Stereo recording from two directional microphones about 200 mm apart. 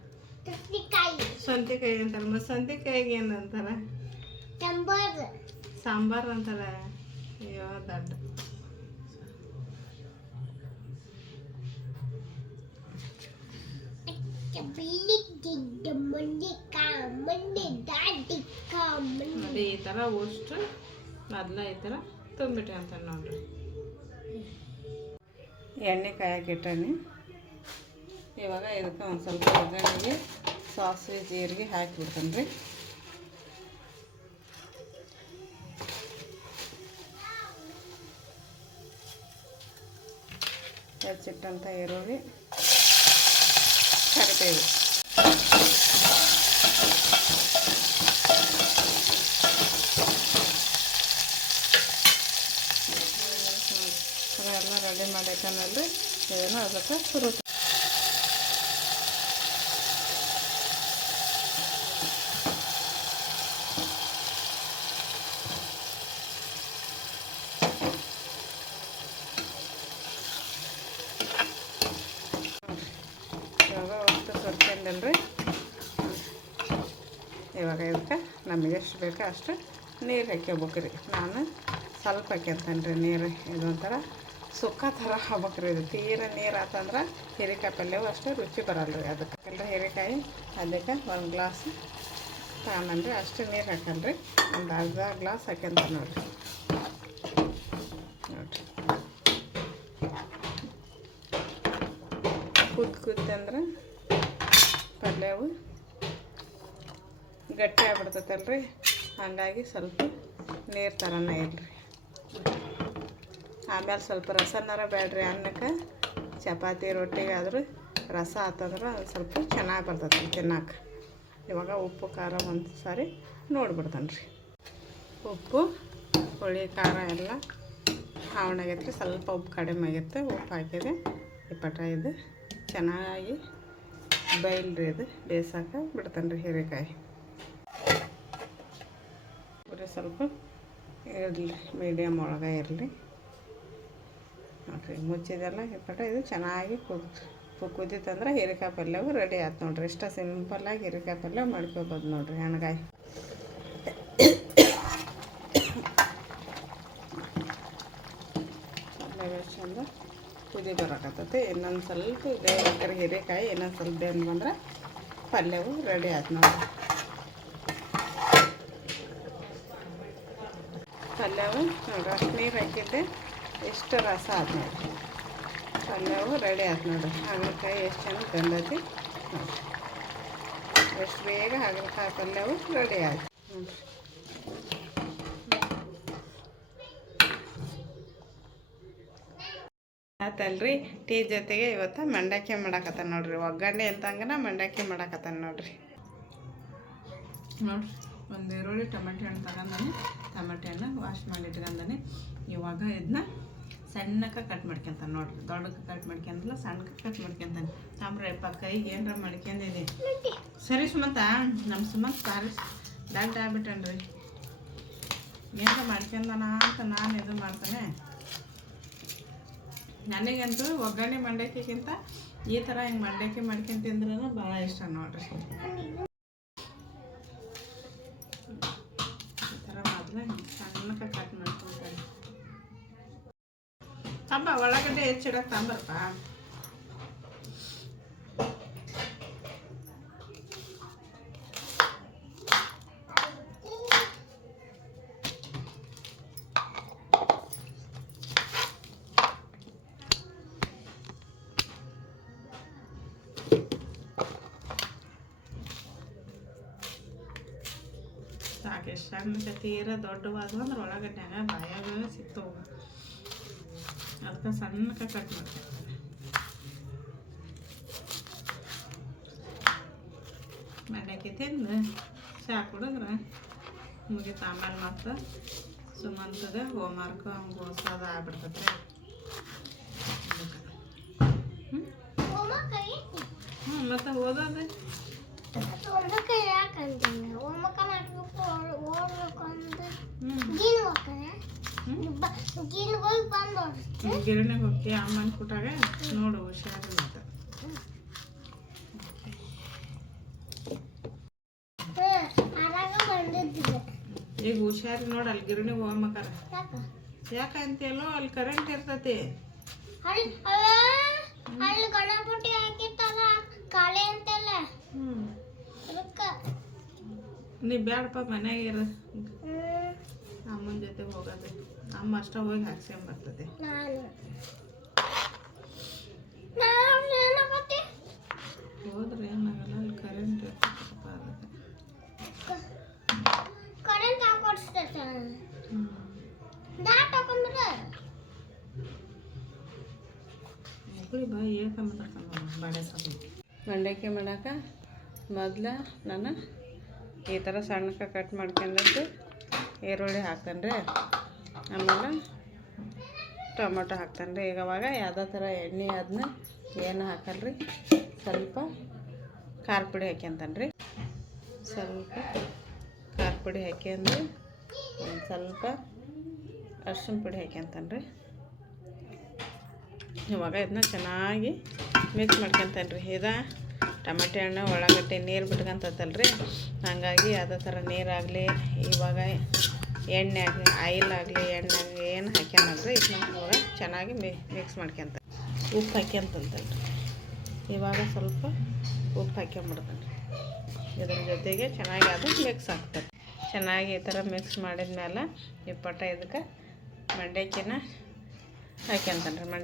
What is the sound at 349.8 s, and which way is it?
Speech, centre (ahead or behind).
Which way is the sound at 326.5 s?
35° left (ahead or behind).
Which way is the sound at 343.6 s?
15° right (ahead or behind).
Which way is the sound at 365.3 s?
10° right (ahead or behind).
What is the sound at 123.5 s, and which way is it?
Speech, 15° right (ahead or behind).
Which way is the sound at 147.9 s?
15° right (ahead or behind).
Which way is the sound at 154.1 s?
20° right (ahead or behind).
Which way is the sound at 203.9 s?
15° right (ahead or behind).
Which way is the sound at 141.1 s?
10° right (ahead or behind).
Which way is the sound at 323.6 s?
30° left (ahead or behind).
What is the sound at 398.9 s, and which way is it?
Speech, 10° right (ahead or behind).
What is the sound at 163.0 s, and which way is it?
Speech, 20° right (ahead or behind).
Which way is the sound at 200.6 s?
20° right (ahead or behind).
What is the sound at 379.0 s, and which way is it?
Dishes, centre (ahead or behind).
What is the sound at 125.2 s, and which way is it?
A woman's voice, centre (ahead or behind).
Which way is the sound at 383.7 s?
Centre (ahead or behind).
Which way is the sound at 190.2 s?
5° right (ahead or behind).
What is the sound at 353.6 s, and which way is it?
A woman's voice, 5° left (ahead or behind).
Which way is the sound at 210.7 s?
20° right (ahead or behind).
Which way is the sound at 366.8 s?
10° right (ahead or behind).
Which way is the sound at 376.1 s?
Centre (ahead or behind).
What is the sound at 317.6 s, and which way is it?
A man's voice, 10° right (ahead or behind).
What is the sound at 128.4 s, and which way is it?
A woman's voice, centre (ahead or behind).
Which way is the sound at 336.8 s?
30° left (ahead or behind).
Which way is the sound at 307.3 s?
10° right (ahead or behind).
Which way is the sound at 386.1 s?
30° right (ahead or behind).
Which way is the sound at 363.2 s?
Centre (ahead or behind).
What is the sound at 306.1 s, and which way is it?
Speech, 30° left (ahead or behind).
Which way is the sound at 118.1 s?
20° right (ahead or behind).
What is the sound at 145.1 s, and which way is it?
A woman's voice, 15° right (ahead or behind).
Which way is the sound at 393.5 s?
Centre (ahead or behind).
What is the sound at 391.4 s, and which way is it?
Speech, 10° right (ahead or behind).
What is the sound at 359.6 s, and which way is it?
A woman's voice, centre (ahead or behind).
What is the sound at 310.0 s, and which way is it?
A child's voice, 30° left (ahead or behind).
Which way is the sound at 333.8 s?
30° left (ahead or behind).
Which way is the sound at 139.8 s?
10° right (ahead or behind).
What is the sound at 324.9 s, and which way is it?
Coin, 5° right (ahead or behind).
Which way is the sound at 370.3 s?
Centre (ahead or behind).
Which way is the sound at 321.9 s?
15° right (ahead or behind).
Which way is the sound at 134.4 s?
15° right (ahead or behind).